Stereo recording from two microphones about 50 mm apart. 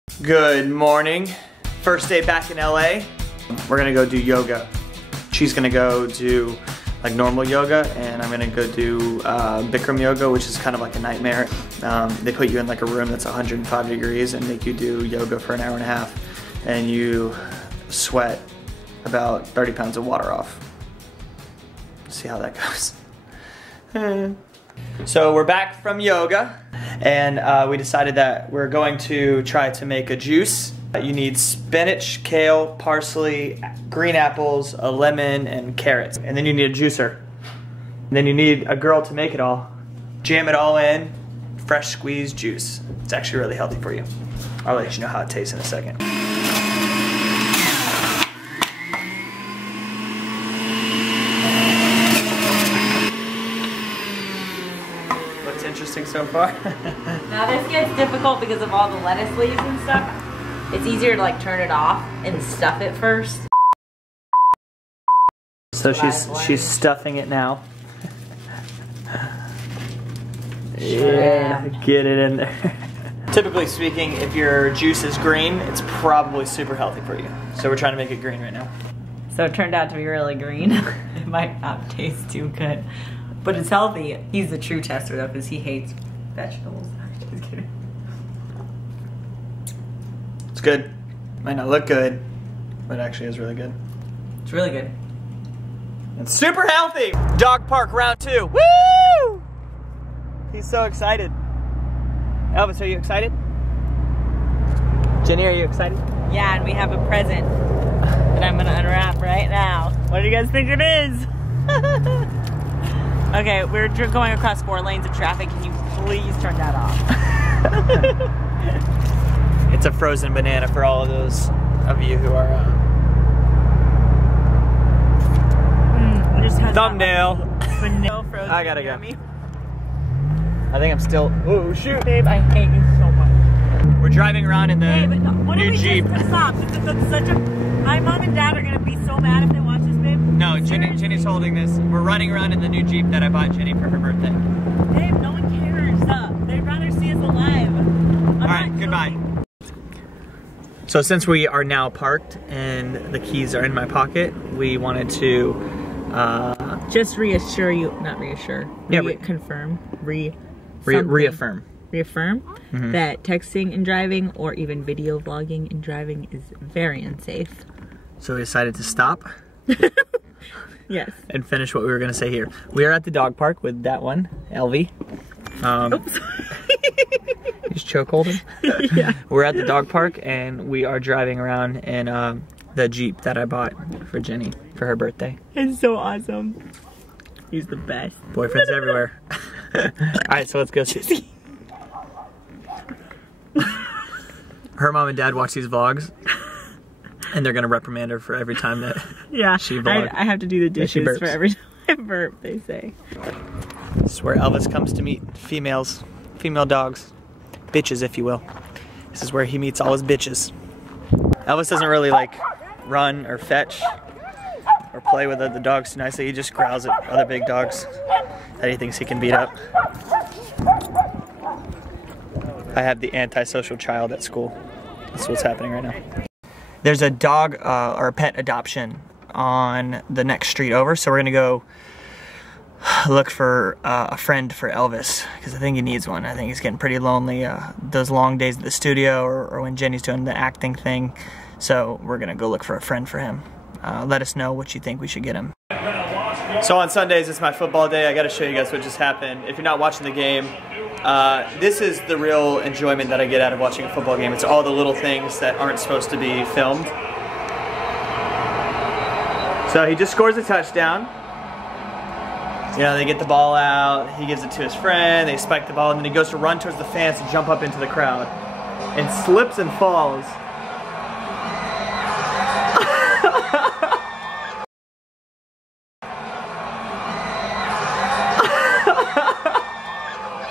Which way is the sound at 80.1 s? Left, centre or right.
Centre.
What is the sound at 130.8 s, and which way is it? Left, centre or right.
Speech, right.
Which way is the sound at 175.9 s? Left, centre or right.
Left.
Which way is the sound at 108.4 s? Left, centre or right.
Centre.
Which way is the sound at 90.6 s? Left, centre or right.
Centre.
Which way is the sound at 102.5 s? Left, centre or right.
Right.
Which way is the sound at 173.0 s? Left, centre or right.
Right.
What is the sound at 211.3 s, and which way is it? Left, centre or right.
Speech, centre.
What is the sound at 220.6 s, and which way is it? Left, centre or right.
Bow-wow, right.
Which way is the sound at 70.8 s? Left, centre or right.
Centre.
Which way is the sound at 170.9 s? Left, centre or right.
Centre.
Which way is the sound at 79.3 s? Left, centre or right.
Right.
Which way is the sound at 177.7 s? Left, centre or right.
Centre.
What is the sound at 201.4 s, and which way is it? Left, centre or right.
Speech, centre.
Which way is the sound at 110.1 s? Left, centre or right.
Right.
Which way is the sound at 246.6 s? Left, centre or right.
Centre.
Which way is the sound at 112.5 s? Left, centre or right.
Left.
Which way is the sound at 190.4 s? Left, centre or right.
Right.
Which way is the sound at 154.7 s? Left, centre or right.
Right.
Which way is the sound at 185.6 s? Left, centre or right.
Centre.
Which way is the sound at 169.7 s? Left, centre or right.
Centre.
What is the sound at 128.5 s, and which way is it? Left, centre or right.
Speech, right.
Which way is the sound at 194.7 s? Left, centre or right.
Centre.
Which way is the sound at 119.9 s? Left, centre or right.
Centre.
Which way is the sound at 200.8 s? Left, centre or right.
Centre.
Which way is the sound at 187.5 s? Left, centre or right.
Left.